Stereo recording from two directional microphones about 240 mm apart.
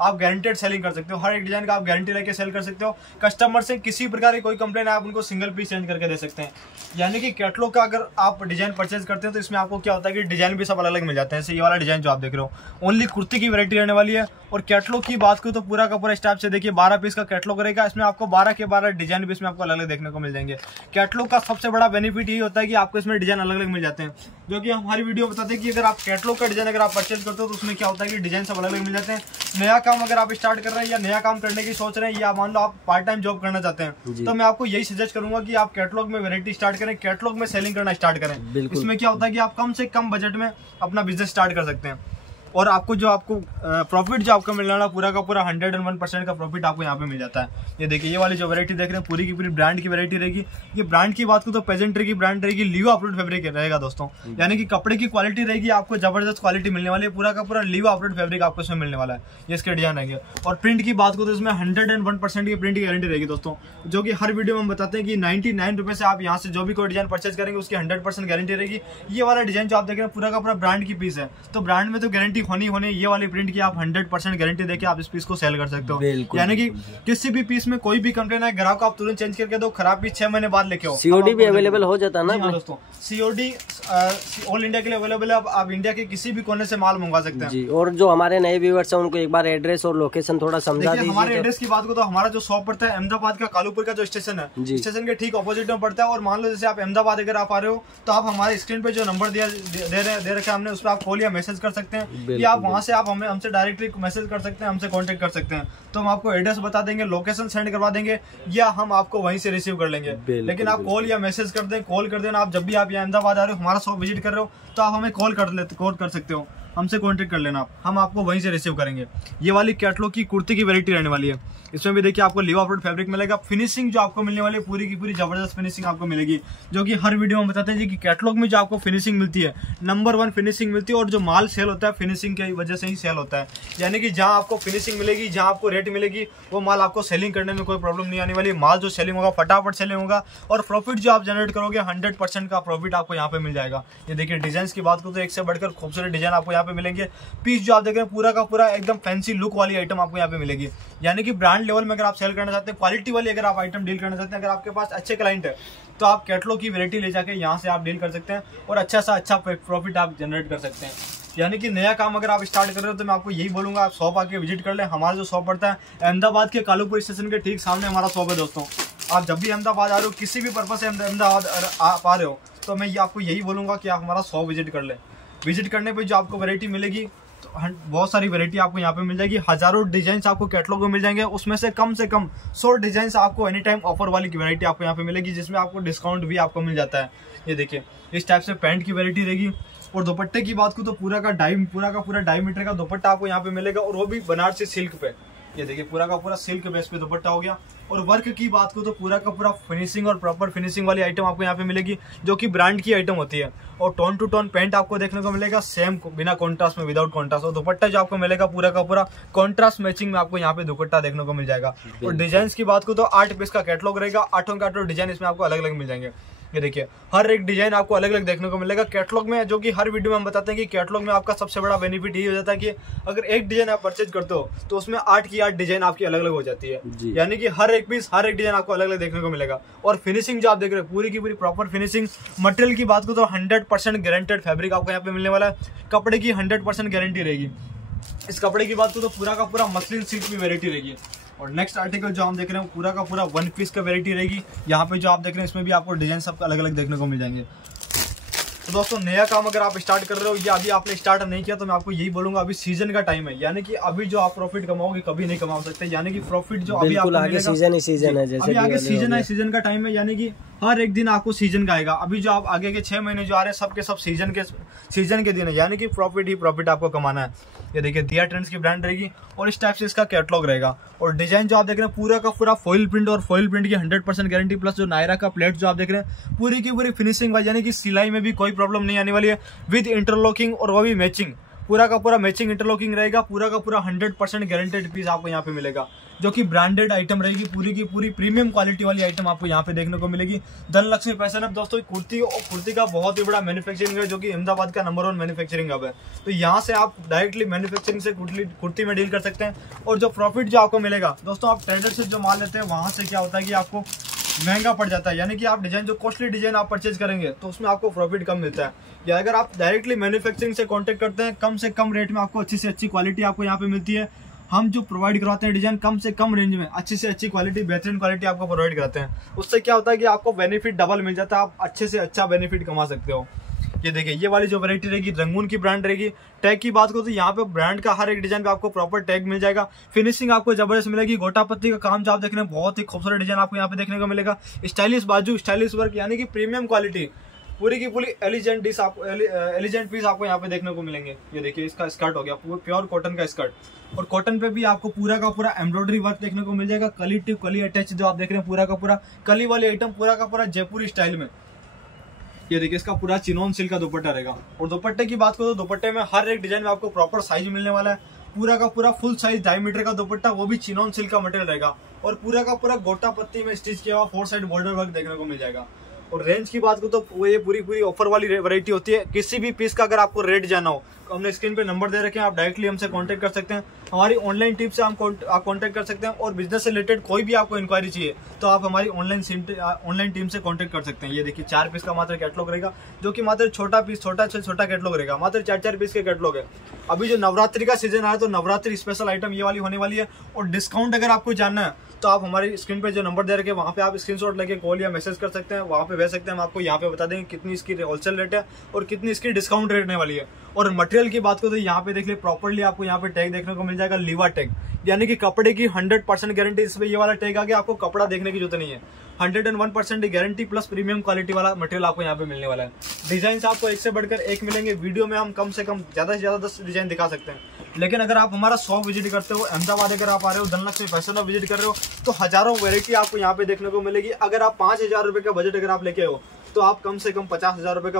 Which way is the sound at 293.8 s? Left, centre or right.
Centre.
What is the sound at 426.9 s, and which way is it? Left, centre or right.
Speech, centre.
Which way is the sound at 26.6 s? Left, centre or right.
Centre.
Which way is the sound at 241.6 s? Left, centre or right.
Centre.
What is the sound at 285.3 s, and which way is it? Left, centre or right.
A man's voice, centre.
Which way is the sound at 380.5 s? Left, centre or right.
Centre.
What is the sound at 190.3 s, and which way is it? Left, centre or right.
A man's voice, centre.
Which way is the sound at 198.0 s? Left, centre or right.
Right.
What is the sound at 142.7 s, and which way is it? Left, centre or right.
Speech, centre.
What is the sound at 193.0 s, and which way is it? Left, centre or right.
A man's voice, centre.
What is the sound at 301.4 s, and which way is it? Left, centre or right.
A man's voice, left.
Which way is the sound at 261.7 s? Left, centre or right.
Centre.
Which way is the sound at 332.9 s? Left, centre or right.
Centre.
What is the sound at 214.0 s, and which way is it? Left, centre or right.
A man's voice, centre.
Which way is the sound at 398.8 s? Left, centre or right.
Centre.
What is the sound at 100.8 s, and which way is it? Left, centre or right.
Speech, centre.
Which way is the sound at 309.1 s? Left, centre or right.
Centre.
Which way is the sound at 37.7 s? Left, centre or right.
Centre.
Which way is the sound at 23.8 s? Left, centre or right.
Centre.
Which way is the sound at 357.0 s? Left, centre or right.
Centre.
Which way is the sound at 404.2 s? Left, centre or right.
Centre.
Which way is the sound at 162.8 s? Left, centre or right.
Centre.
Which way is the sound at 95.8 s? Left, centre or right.
Centre.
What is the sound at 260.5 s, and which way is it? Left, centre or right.
A man's voice, centre.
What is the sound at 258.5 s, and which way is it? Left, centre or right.
Speech, centre.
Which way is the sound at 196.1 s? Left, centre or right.
Centre.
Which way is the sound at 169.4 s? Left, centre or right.
Centre.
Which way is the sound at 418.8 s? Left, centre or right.
Centre.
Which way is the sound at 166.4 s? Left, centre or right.
Centre.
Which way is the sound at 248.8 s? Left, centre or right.
Centre.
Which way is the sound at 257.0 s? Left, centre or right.
Centre.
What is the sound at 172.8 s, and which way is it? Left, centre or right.
A man's voice, centre.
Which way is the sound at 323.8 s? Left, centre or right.
Centre.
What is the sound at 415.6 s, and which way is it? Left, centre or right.
Speech, centre.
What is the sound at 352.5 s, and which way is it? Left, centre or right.
Speech, centre.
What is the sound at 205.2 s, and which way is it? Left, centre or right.
A man's voice, centre.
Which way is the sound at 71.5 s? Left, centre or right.
Centre.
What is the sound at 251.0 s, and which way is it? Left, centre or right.
A man's voice, centre.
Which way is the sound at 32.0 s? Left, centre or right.
Centre.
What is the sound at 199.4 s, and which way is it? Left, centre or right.
A man's voice, centre.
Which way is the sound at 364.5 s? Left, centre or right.
Centre.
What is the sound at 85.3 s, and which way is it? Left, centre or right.
A man's voice, centre.